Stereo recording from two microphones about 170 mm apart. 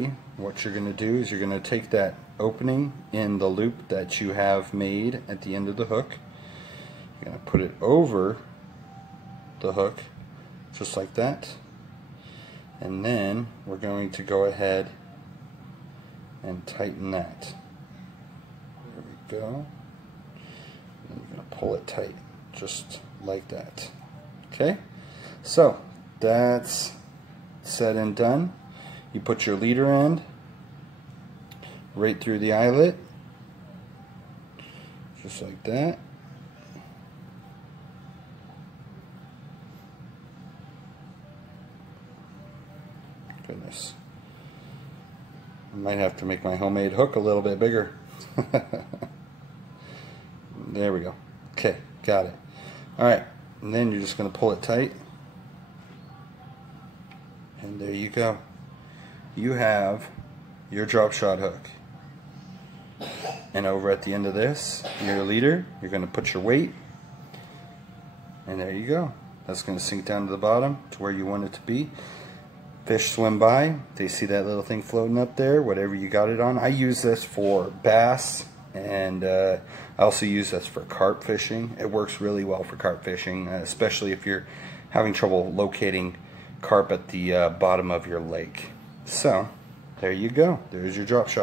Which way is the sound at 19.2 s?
25° right (ahead or behind).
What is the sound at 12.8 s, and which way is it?
Speech, 30° right (ahead or behind).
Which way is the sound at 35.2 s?
35° right (ahead or behind).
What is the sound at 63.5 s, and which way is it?
Speech, 20° right (ahead or behind).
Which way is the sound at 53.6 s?
25° right (ahead or behind).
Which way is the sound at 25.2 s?
25° right (ahead or behind).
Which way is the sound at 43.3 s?
30° right (ahead or behind).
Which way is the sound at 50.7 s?
25° right (ahead or behind).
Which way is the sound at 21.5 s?
25° right (ahead or behind).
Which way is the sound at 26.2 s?
25° right (ahead or behind).